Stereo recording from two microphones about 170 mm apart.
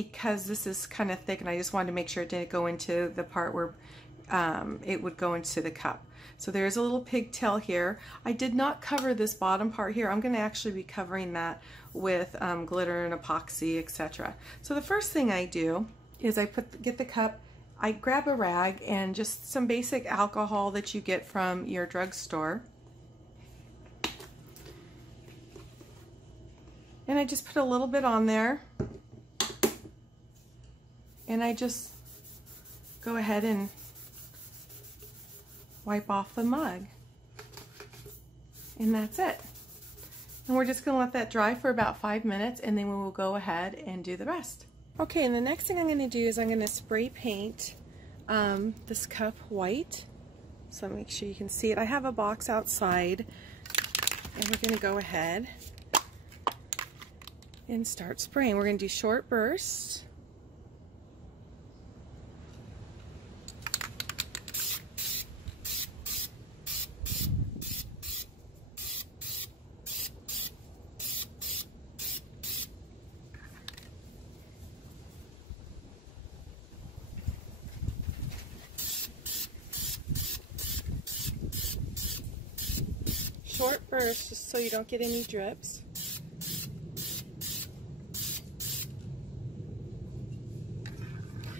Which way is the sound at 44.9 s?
20° right (ahead or behind).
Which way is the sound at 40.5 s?
5° right (ahead or behind).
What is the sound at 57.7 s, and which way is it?
Speech, 50° right (ahead or behind).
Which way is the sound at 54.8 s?
55° right (ahead or behind).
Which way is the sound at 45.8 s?
30° right (ahead or behind).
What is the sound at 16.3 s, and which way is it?
Speech, 20° right (ahead or behind).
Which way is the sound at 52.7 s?
40° right (ahead or behind).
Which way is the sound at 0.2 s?
Centre (ahead or behind).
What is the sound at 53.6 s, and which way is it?
Crumpling, 30° right (ahead or behind).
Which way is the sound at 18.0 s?
15° left (ahead or behind).